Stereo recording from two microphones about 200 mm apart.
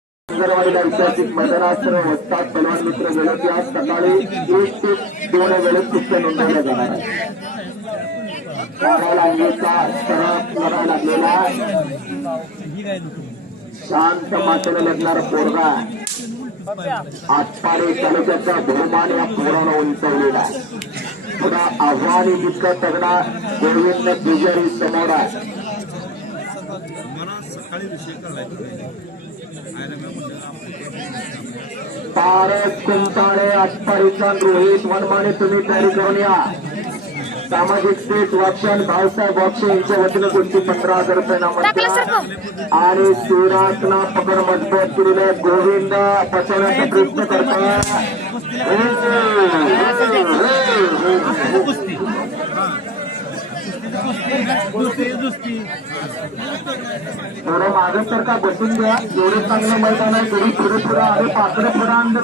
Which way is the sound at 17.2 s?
25° right (ahead or behind).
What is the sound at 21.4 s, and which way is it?
A man's voice, 25° right (ahead or behind).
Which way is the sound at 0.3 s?
30° right (ahead or behind).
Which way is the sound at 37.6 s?
20° right (ahead or behind).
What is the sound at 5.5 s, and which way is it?
A man's voice, 30° right (ahead or behind).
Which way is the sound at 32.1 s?
25° right (ahead or behind).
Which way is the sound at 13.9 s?
25° right (ahead or behind).